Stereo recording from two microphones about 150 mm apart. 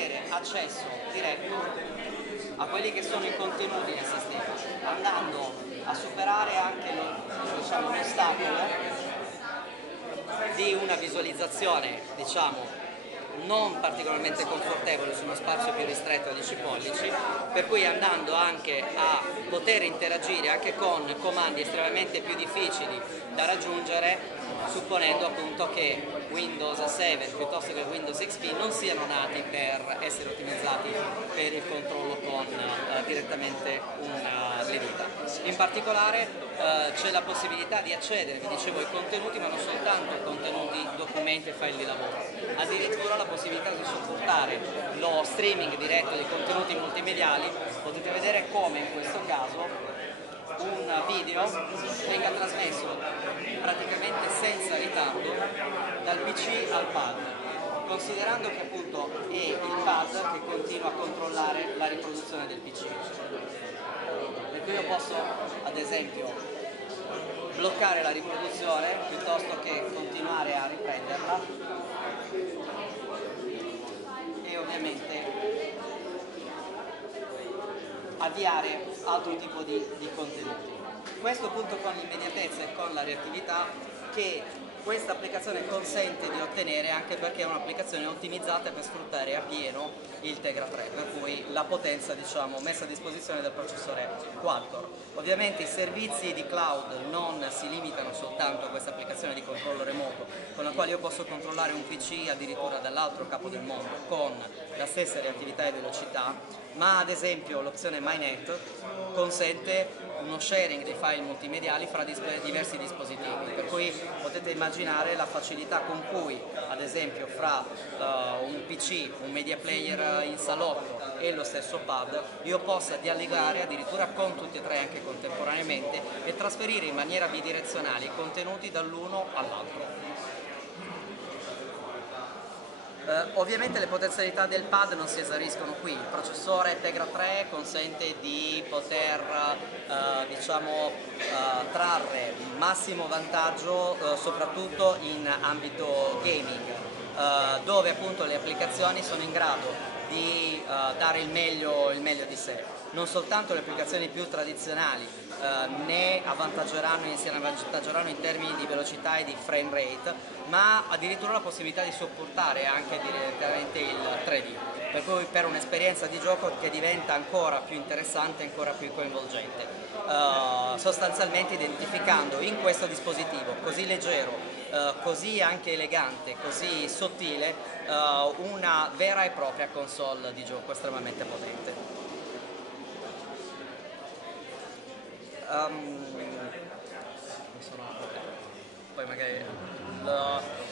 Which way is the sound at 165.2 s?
35° right (ahead or behind).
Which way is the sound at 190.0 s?
35° right (ahead or behind).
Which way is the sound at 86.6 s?
30° right (ahead or behind).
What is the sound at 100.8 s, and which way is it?
A man's voice, 25° right (ahead or behind).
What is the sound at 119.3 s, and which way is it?
A man's voice, 30° right (ahead or behind).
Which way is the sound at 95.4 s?
25° right (ahead or behind).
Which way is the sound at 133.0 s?
20° right (ahead or behind).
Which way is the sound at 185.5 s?
25° right (ahead or behind).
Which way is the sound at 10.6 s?
40° right (ahead or behind).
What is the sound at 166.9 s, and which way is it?
Speech, 30° right (ahead or behind).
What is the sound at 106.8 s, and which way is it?
A man's voice, 25° right (ahead or behind).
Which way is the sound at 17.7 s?
45° right (ahead or behind).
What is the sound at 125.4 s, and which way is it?
A man's voice, 35° right (ahead or behind).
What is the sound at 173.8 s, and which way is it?
Speech, 30° right (ahead or behind).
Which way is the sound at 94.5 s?
25° right (ahead or behind).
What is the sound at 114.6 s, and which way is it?
A man's voice, 25° right (ahead or behind).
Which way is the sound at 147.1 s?
20° right (ahead or behind).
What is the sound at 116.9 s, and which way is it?
A man's voice, 25° right (ahead or behind).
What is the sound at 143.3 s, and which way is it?
A man's voice, 25° right (ahead or behind).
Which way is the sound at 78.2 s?
25° right (ahead or behind).